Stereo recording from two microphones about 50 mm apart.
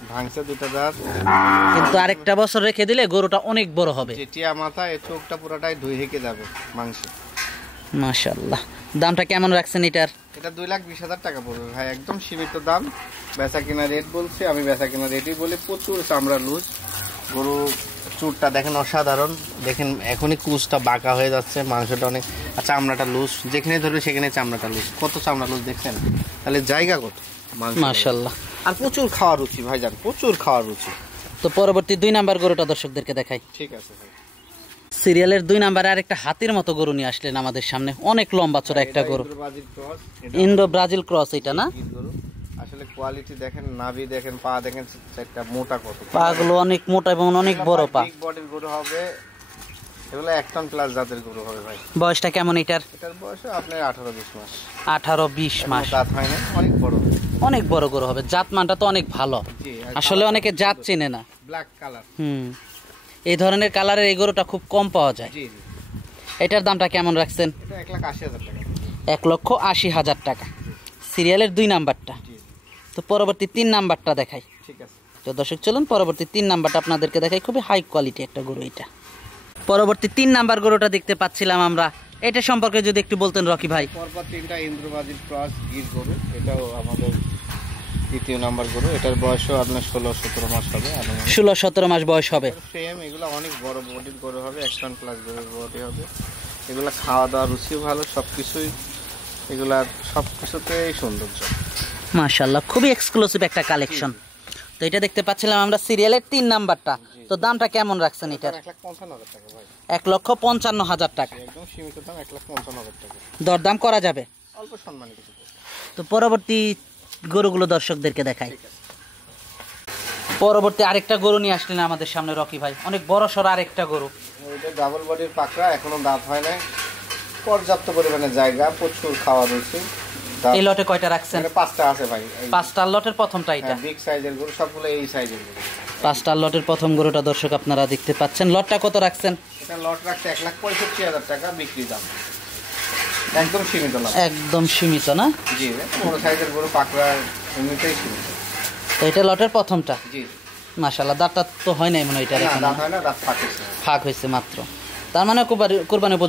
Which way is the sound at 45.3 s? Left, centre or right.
Centre.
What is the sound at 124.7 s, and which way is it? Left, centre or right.
Speech, left.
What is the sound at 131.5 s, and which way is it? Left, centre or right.
Speech, left.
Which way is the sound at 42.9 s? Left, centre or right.
Left.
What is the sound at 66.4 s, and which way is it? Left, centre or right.
Speech, centre.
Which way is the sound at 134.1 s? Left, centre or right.
Left.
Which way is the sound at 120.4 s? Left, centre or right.
Centre.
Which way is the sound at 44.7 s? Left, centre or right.
Left.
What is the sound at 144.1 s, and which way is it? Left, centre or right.
Speech, centre.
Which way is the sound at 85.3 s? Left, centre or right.
Left.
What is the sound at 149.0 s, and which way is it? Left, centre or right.
Speech, centre.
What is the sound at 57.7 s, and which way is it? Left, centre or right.
Speech, centre.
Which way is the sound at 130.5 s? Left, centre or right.
Centre.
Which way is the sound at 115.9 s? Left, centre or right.
Centre.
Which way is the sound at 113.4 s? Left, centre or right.
Centre.